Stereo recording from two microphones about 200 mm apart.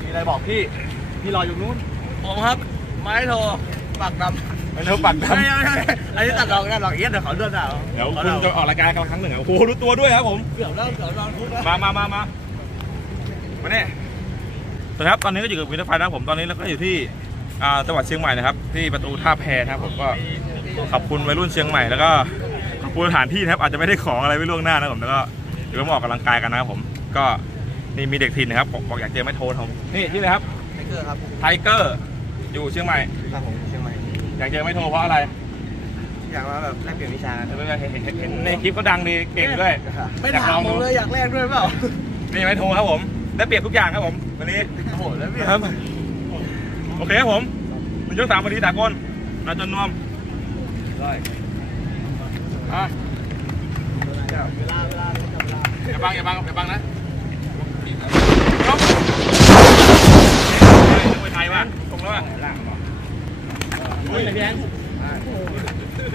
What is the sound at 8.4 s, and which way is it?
Speech, 40° left (ahead or behind).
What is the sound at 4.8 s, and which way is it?
Speech, 10° left (ahead or behind).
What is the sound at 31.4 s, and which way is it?
Speech, 10° left (ahead or behind).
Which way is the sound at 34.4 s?
5° left (ahead or behind).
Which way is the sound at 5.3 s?
5° right (ahead or behind).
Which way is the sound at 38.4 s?
10° left (ahead or behind).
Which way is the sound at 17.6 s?
5° left (ahead or behind).